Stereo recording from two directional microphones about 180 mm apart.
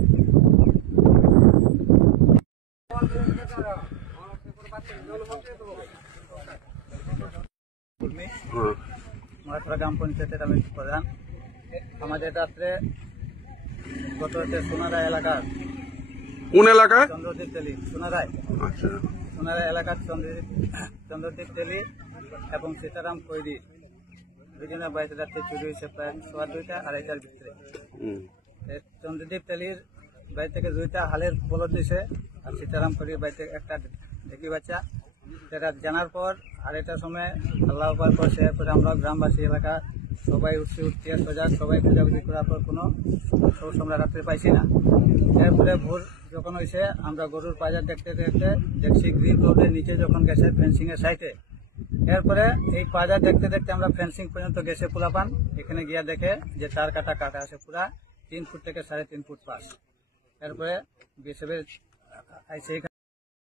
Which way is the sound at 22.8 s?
15° right (ahead or behind).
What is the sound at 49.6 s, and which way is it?
A man's voice, 20° right (ahead or behind).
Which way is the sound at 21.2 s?
15° right (ahead or behind).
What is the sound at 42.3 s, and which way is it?
A man's voice, 15° right (ahead or behind).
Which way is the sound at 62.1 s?
15° right (ahead or behind).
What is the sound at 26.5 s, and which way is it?
Speech, 15° right (ahead or behind).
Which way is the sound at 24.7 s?
15° right (ahead or behind).